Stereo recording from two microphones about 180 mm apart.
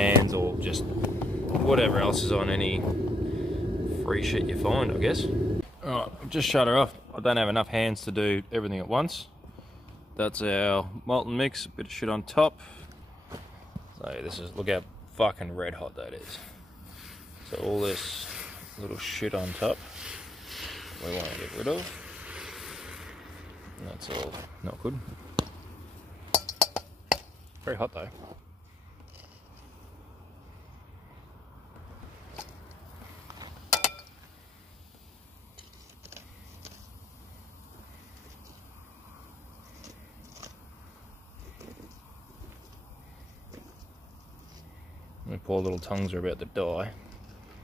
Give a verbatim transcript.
hands or just whatever else is on any free shit you find, I guess. Alright, just shut her off. I don't have enough hands to do everything at once. That's our molten mix, a bit of shit on top. So this is, look how fucking red hot that is. So all this little shit on top we want to get rid of. And that's all not good. Very hot though. My poor little tongues are about to die.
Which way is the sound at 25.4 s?
25° right (ahead or behind).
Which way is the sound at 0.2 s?
15° right (ahead or behind).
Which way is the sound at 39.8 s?
20° right (ahead or behind).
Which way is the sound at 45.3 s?
Centre (ahead or behind).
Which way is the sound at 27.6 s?
10° right (ahead or behind).